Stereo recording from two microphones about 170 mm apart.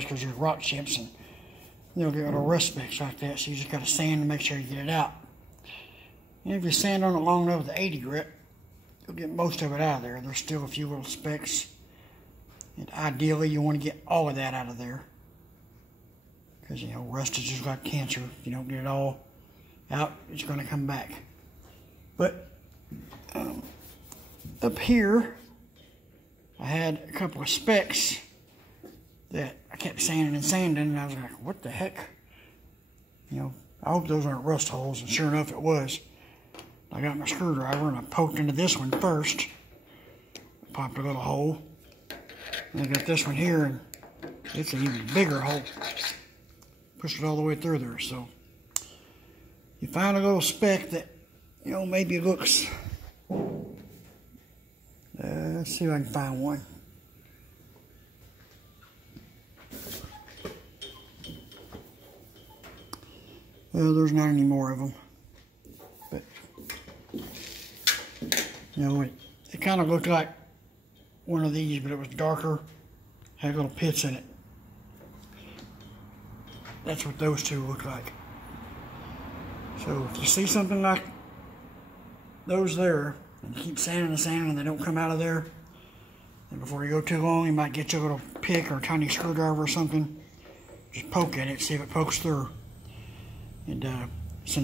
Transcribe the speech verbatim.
because there's rock chips and you'll get little rust specks like that, so you just got to sand to make sure you get it out. And if you sand on it long enough with the eighty grit, you'll get most of it out of there. There's still a few little specks, and ideally you want to get all of that out of there, because you know rust is just like cancer. If you don't get it all out, it's going to come back. But um, up here I had a couple of specks that I kept sanding and sanding, and I was like, what the heck? You know, I hope those aren't rust holes, and sure enough it was. I got my screwdriver and I poked into this one first. Popped a little hole. And I got this one here, and it's an even bigger hole. Pushed it all the way through there. So you find a little speck that, you know, maybe looks, uh, let's see if I can find one. Well, there's not any more of them. But, you know, it, it kind of looked like one of these, but it was darker, had little pits in it. That's what those two look like. So if you see something like those there, and you keep sanding and sanding and they don't come out of there, and before you go too long, you might get your little pick or a tiny screwdriver or something. Just poke at it, see if it pokes through. And uh,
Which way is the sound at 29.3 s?
Centre (ahead or behind).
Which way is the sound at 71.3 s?
Centre (ahead or behind).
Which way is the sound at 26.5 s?
Centre (ahead or behind).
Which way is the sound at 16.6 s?
5° left (ahead or behind).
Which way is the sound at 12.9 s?
5° left (ahead or behind).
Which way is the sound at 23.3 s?
Centre (ahead or behind).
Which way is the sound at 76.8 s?
Centre (ahead or behind).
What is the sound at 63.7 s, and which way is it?
Speech, 20° right (ahead or behind).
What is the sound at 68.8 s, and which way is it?
Speech, 10° right (ahead or behind).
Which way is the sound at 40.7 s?
Centre (ahead or behind).